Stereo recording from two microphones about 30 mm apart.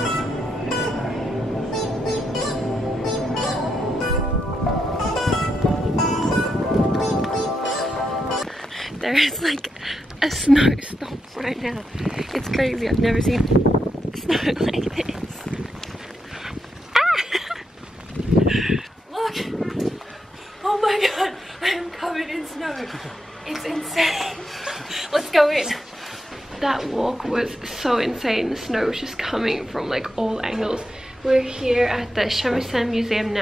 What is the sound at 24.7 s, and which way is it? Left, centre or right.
Chuckle, centre.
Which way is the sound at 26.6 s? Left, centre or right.
Centre.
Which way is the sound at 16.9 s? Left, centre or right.
Centre.